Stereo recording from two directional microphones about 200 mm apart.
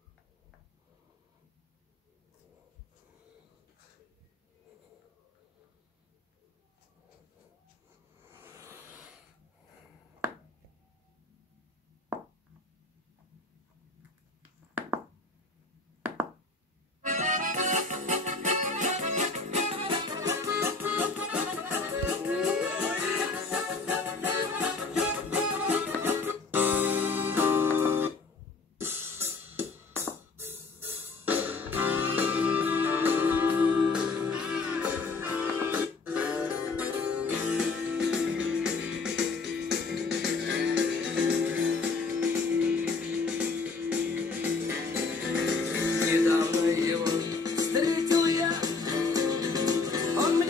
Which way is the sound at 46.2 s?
15° right (ahead or behind).